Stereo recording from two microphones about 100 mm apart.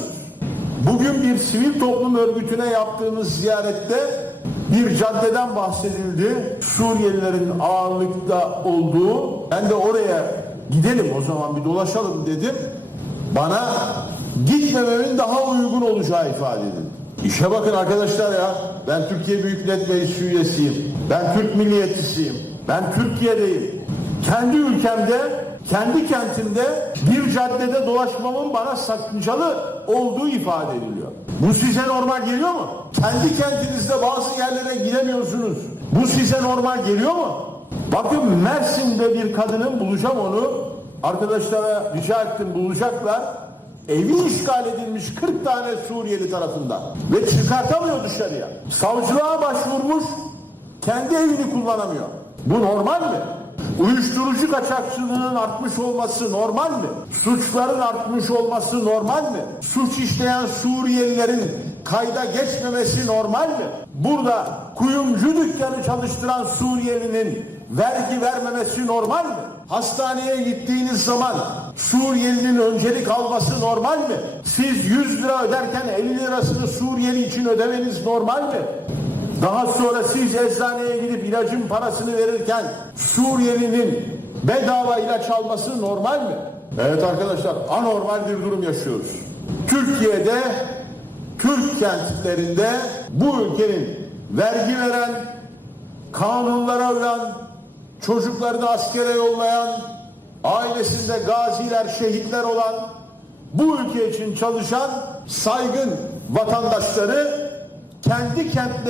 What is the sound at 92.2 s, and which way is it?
A man's voice, 20° right (ahead or behind).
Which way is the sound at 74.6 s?
25° right (ahead or behind).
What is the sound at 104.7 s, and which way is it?
A man's voice, 15° right (ahead or behind).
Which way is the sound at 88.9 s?
20° left (ahead or behind).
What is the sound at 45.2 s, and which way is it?
A man's voice, 30° right (ahead or behind).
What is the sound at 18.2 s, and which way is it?
A man's voice, 20° right (ahead or behind).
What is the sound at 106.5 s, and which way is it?
A man's voice, 20° right (ahead or behind).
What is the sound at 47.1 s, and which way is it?
A man's voice, 20° right (ahead or behind).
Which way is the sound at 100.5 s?
25° right (ahead or behind).